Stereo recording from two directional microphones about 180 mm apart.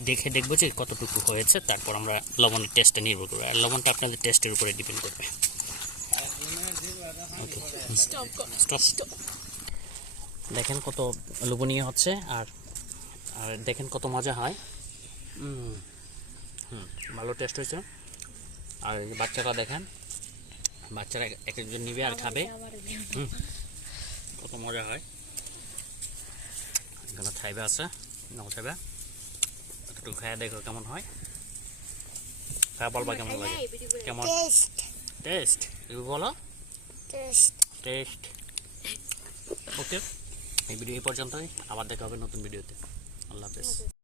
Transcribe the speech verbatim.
দেখে দেখবো যে কতটুকু হয়েছে, তারপর আমরা লবণের টেস্টটা নির্ভর করবো। আর লবণটা আপনাদের টেস্টের উপরে ডিপেন্ড করবে। ওকে, স্টপ স্টপ। দেখেন কত লোভনীয় হচ্ছে, আর আর দেখেন কত মজা হয়। হুম হুম ভালো টেস্ট হয়েছে। আর বাচ্চারা দেখেন, বাচ্চারা এক একজন নিবে আর খাবে। হুম কত মজা হয়। এখানে খাইবে আছে, নাও খাইবে, একটু খাইয়া দেখো কেমন হয়। খাওয়া বলবা কেমন লাগে, কেমন টেস্ট তুমি বলো। টেস্ট টেস্ট ওকে, এই ভিডিও এই পর্যন্তই। আবার দেখা হবে নতুন ভিডিওতে। আল্লাহ হাফেজ।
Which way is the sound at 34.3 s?
40° right (ahead or behind).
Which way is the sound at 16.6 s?
25° right (ahead or behind).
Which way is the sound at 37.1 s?
40° right (ahead or behind).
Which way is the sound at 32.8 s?
15° right (ahead or behind).